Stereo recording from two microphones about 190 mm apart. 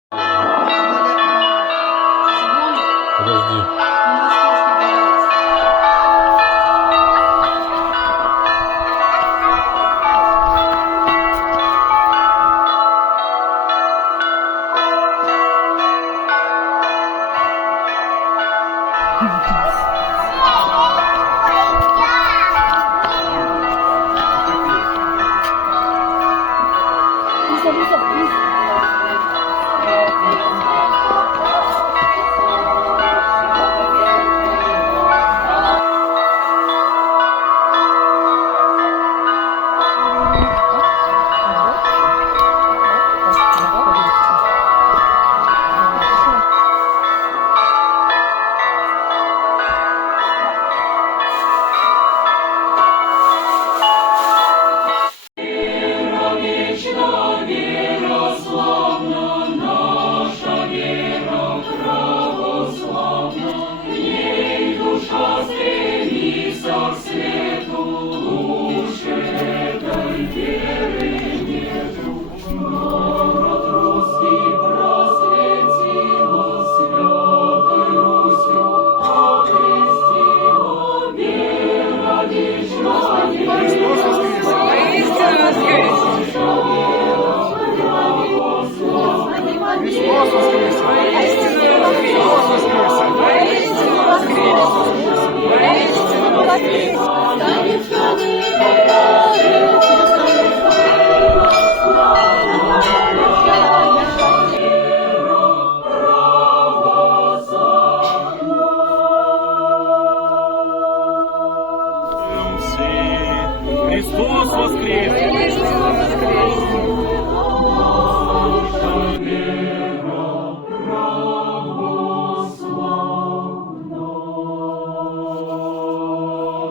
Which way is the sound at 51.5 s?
10° right (ahead or behind).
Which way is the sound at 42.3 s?
10° right (ahead or behind).